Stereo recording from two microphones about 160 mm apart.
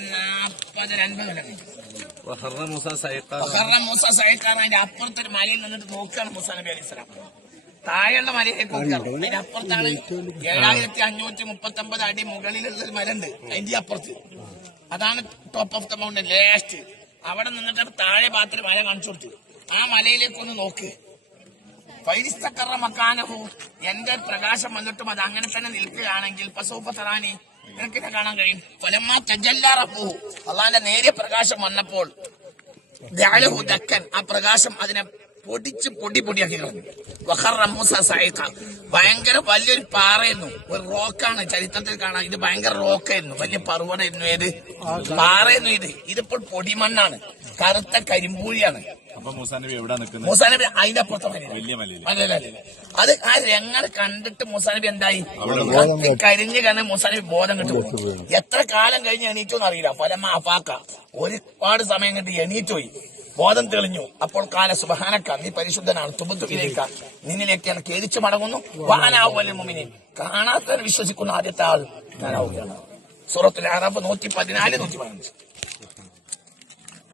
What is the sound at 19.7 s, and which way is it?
A man's voice, 70° left (ahead or behind).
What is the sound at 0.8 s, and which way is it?
Speech, 90° left.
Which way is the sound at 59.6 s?
15° left (ahead or behind).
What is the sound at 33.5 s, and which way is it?
A man's voice, 10° left (ahead or behind).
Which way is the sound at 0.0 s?
90° left.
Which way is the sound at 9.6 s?
25° left (ahead or behind).